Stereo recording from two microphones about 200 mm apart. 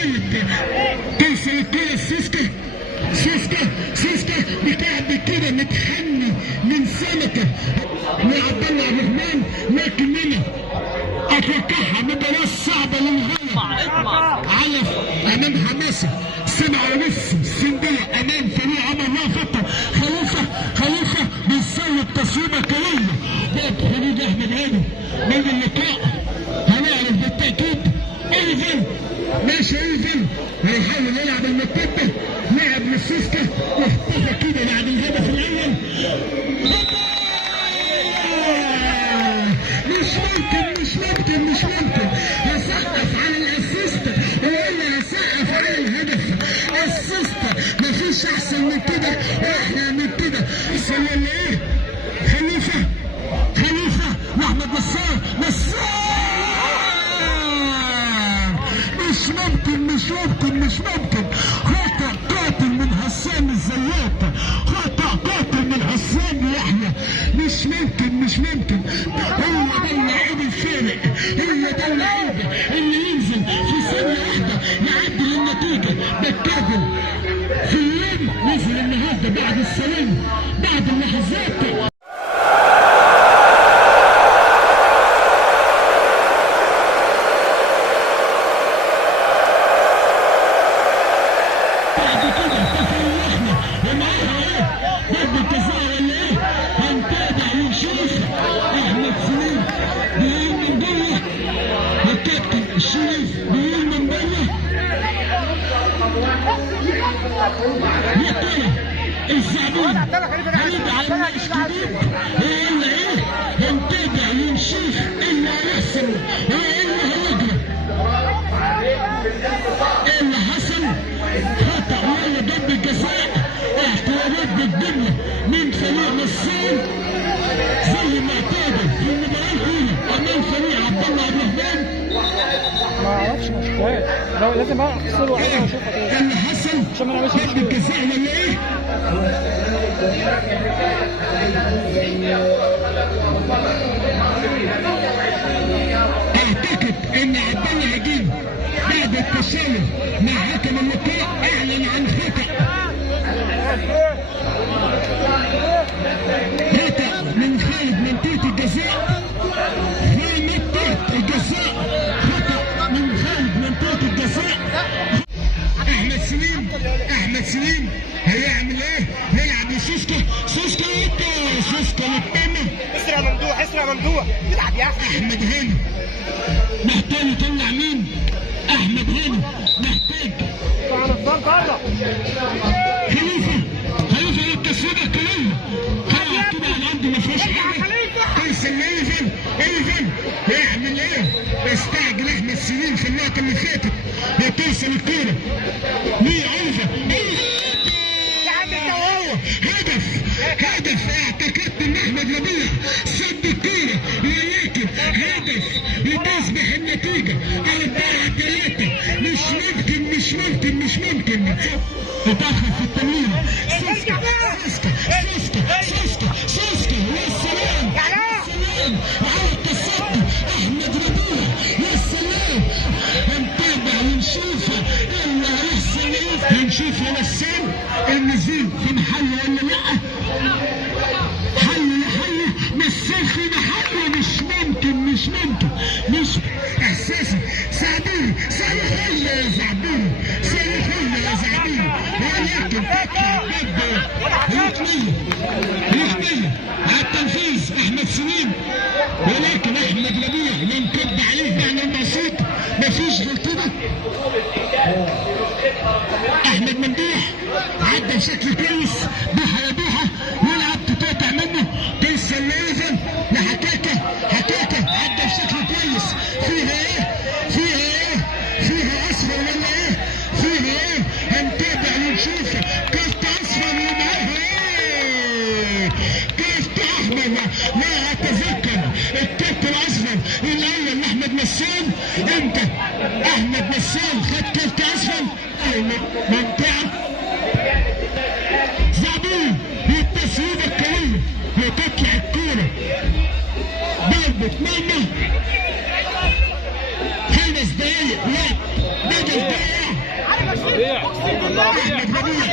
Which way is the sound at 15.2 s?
50° right (ahead or behind).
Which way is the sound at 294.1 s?
40° right (ahead or behind).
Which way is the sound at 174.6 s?
45° right (ahead or behind).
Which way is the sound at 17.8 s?
65° right (ahead or behind).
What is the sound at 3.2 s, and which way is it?
Music, 50° right (ahead or behind).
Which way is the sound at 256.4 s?
40° right (ahead or behind).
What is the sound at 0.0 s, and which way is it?
Crowd, 65° right (ahead or behind).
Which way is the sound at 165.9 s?
60° right (ahead or behind).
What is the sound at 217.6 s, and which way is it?
Music, 35° right (ahead or behind).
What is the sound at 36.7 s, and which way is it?
Music, 30° right (ahead or behind).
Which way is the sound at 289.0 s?
40° right (ahead or behind).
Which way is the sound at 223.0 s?
30° right (ahead or behind).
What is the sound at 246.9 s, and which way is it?
Vehicle, 30° right (ahead or behind).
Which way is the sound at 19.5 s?
25° right (ahead or behind).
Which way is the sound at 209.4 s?
60° right (ahead or behind).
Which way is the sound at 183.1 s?
40° right (ahead or behind).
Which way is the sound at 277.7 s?
45° right (ahead or behind).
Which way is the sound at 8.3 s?
55° right (ahead or behind).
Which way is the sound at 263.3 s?
50° right (ahead or behind).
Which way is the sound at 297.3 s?
40° right (ahead or behind).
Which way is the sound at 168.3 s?
55° right (ahead or behind).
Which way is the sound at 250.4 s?
35° right (ahead or behind).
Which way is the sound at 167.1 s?
55° right (ahead or behind).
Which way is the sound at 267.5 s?
45° right (ahead or behind).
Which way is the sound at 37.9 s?
35° right (ahead or behind).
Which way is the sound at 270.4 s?
45° right (ahead or behind).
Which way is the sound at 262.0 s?
55° right (ahead or behind).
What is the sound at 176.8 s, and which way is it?
Speech, 30° right (ahead or behind).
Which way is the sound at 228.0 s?
50° right (ahead or behind).